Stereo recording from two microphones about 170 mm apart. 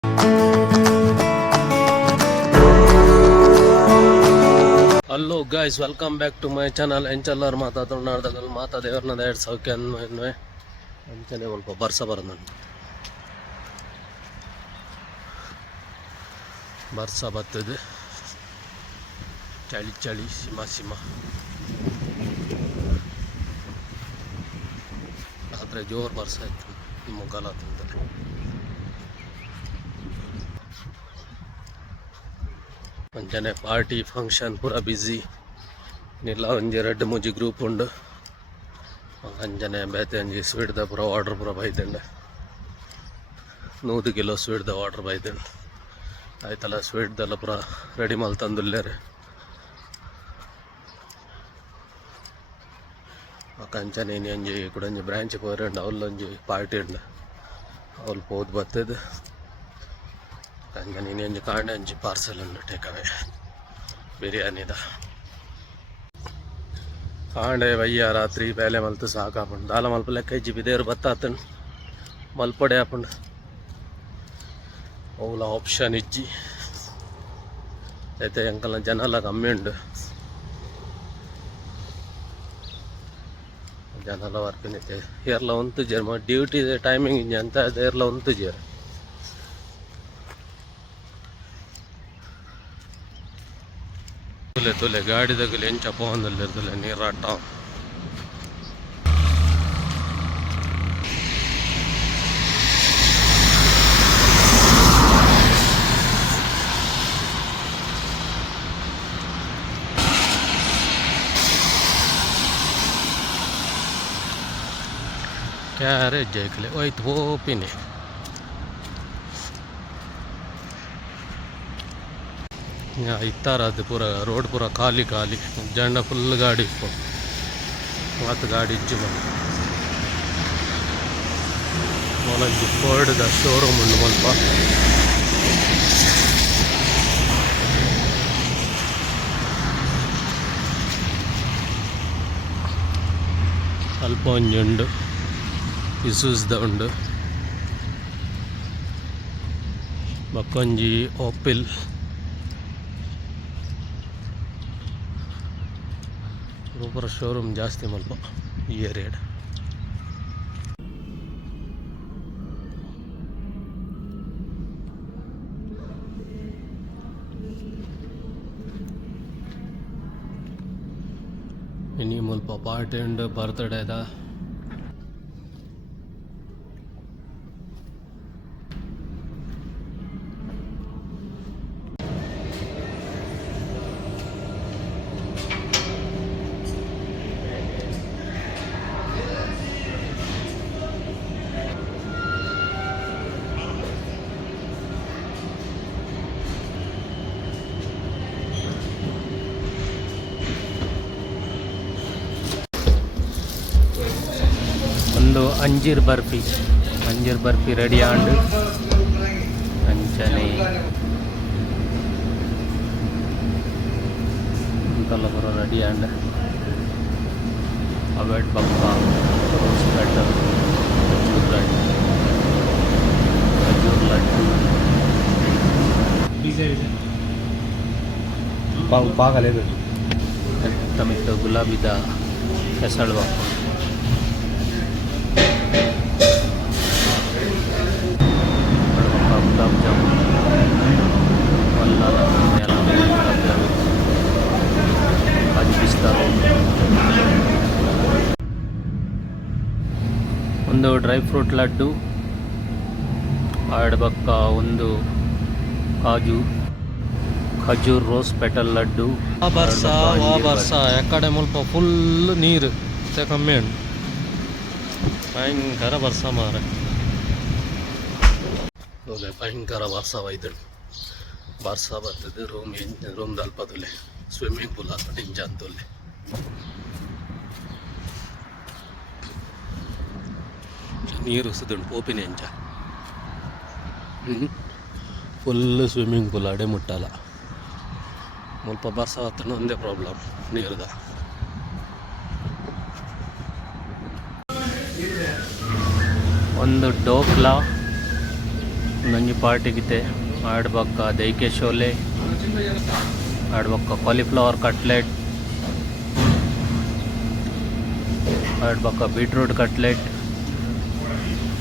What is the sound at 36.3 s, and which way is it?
Speech, 15° right (ahead or behind).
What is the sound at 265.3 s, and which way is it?
Speech, 15° right (ahead or behind).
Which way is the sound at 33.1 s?
5° right (ahead or behind).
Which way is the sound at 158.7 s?
10° right (ahead or behind).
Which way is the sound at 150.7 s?
20° right (ahead or behind).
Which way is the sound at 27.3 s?
15° right (ahead or behind).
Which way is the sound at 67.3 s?
10° right (ahead or behind).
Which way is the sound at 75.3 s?
10° right (ahead or behind).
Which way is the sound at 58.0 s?
15° right (ahead or behind).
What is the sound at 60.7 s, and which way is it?
Speech, 15° right (ahead or behind).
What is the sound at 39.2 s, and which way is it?
Speech, 5° right (ahead or behind).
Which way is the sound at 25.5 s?
20° right (ahead or behind).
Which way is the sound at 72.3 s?
10° right (ahead or behind).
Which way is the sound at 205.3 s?
Centre (ahead or behind).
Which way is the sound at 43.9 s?
10° right (ahead or behind).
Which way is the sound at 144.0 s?
45° right (ahead or behind).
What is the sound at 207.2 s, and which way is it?
Speech, 5° left (ahead or behind).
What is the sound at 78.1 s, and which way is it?
Speech, 15° right (ahead or behind).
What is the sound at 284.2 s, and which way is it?
Speech, 20° right (ahead or behind).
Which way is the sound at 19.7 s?
10° right (ahead or behind).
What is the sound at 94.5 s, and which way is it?
Speech, 15° right (ahead or behind).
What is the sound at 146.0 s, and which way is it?
Speech, 25° right (ahead or behind).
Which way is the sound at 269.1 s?
10° right (ahead or behind).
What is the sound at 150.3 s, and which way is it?
Speech, 45° right (ahead or behind).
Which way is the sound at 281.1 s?
15° right (ahead or behind).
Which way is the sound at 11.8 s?
10° right (ahead or behind).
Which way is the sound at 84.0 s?
15° right (ahead or behind).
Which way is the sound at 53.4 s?
15° right (ahead or behind).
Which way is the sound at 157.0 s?
20° right (ahead or behind).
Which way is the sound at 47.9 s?
10° right (ahead or behind).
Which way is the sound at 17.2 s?
15° right (ahead or behind).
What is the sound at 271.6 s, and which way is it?
Speech, 5° right (ahead or behind).